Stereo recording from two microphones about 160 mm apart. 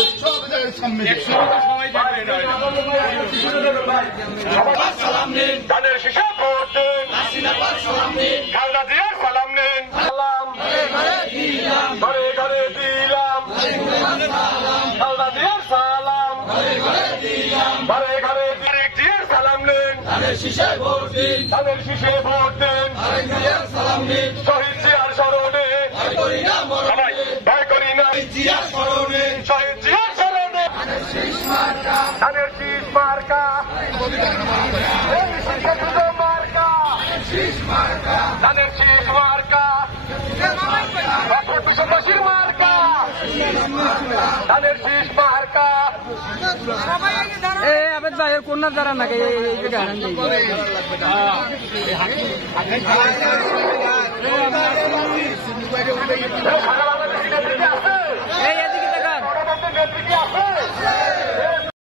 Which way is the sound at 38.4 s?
40° right (ahead or behind).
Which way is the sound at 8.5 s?
55° left (ahead or behind).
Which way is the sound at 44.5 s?
30° right (ahead or behind).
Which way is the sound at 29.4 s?
50° right (ahead or behind).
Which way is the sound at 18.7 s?
65° left (ahead or behind).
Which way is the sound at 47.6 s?
10° left (ahead or behind).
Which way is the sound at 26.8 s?
60° left (ahead or behind).